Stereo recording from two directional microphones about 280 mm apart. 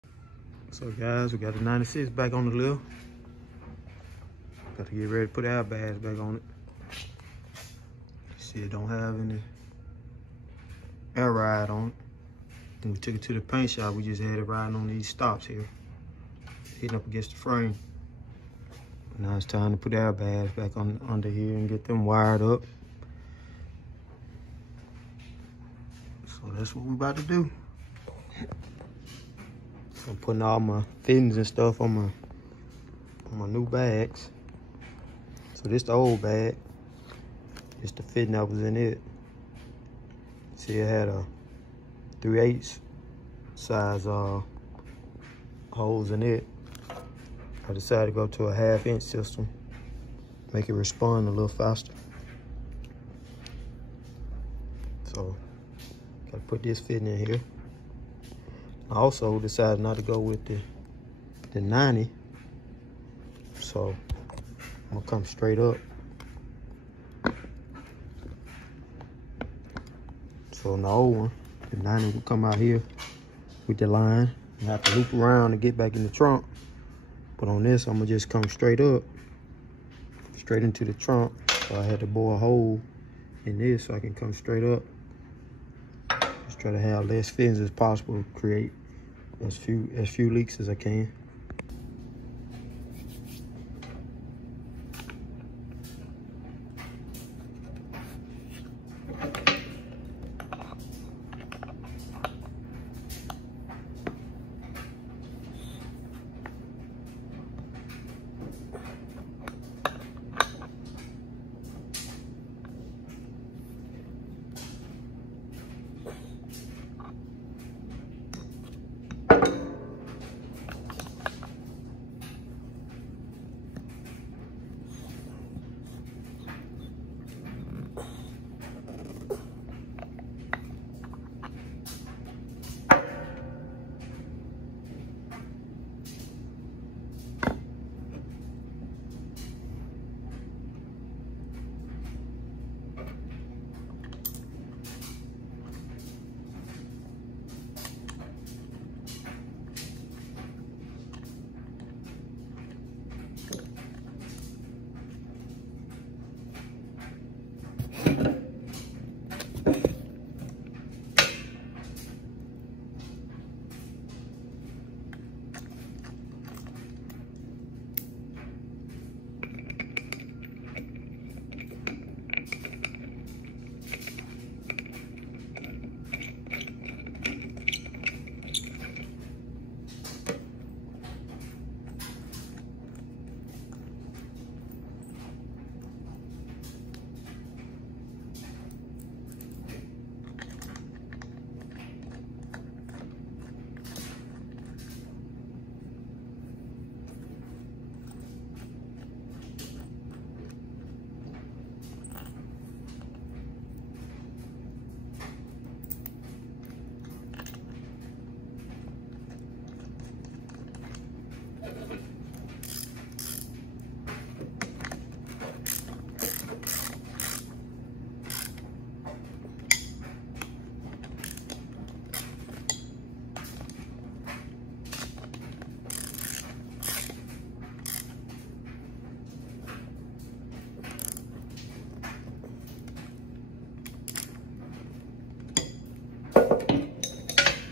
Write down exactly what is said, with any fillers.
So guys, we got the ninety-six back on the lift. Got to get ready to put our bags back on it. See, it don't have any air ride on it. Then we took it to the paint shop. We just had it riding on these stops here, hitting up against the frame. Now it's time to put our bags back on under here and get them wired up. So that's what we're about to do. I'm putting all my fittings and stuff on my on my new bags. So this the old bag. It's the fitting that was in it. See, it had a three eighths size uh, holes in it. I decided to go to a half inch system, make it respond a little faster. So, gotta put this fitting in here. I also decided not to go with the, the ninety. So, I'm gonna come straight up. So in the old one, the ninety will come out here with the line. You have to loop around to get back in the trunk. But on this, I'm gonna just come straight up, straight into the trunk. So I had to bore a hole in this so I can come straight up. Just try to have less fins as possible, create as few as few leaks as I can.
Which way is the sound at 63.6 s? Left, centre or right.
Centre.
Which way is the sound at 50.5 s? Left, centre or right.
Centre.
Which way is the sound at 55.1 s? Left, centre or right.
Centre.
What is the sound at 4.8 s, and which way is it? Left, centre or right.
Speech, centre.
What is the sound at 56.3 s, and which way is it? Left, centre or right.
Speech, centre.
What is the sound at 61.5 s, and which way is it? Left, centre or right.
Speech, centre.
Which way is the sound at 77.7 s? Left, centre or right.
Centre.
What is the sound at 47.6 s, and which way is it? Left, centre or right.
Speech, centre.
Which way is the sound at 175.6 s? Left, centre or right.
Right.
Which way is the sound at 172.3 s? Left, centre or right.
Right.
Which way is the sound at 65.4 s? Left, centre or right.
Centre.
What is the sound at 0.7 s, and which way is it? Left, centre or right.
Speech, centre.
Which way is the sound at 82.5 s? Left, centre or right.
Centre.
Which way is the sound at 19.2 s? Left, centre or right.
Centre.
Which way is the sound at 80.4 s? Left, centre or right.
Centre.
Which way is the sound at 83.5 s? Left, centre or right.
Centre.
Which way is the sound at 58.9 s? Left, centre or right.
Centre.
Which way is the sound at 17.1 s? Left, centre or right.
Centre.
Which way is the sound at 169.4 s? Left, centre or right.
Right.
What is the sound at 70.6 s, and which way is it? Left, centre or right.
Speech, centre.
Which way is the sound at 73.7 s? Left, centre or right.
Centre.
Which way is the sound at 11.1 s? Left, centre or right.
Centre.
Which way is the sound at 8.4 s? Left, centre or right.
Centre.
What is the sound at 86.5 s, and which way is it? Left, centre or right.
Speech, centre.